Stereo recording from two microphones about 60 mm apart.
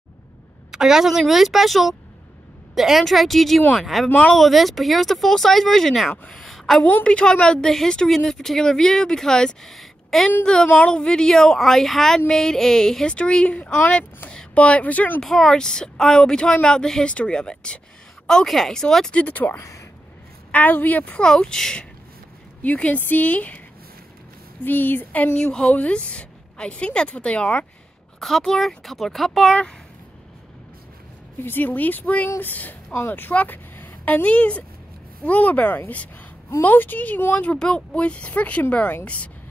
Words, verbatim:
I got something really special. The Amtrak G G one. I have a model of this, but here's the full-size version now. I won't be talking about the history in this particular video because in the model video, I had made a history on it, but for certain parts, I will be talking about the history of it. Okay, so let's do the tour. As we approach, you can see these M U hoses. I think that's what they are. A coupler, coupler cut bar. You can see leaf springs on the truck. And these roller bearings. Most G G ones were built with friction bearings.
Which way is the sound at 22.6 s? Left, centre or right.
Left.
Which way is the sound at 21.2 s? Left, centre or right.
Centre.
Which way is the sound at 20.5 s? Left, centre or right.
Left.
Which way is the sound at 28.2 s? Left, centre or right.
Centre.